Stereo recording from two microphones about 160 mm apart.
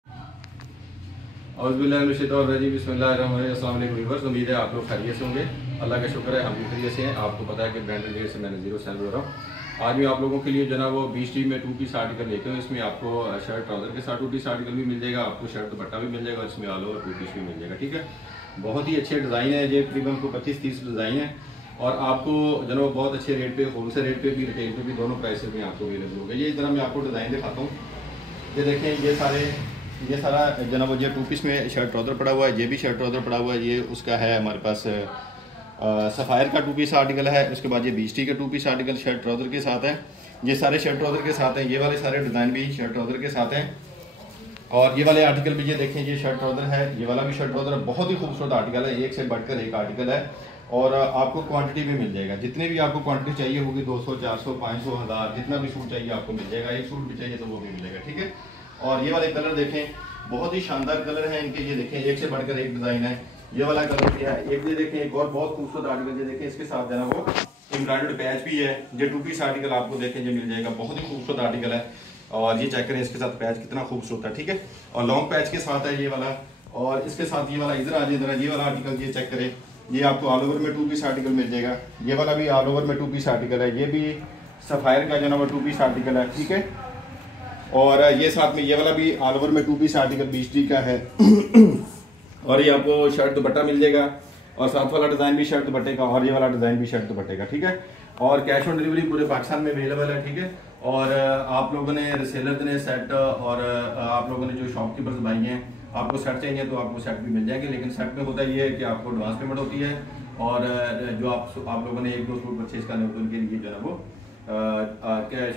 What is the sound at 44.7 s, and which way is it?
Speech, 85° right.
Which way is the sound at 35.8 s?
45° right (ahead or behind).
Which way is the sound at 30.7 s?
50° right (ahead or behind).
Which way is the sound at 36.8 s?
70° right (ahead or behind).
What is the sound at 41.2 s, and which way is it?
Speech, 90° right.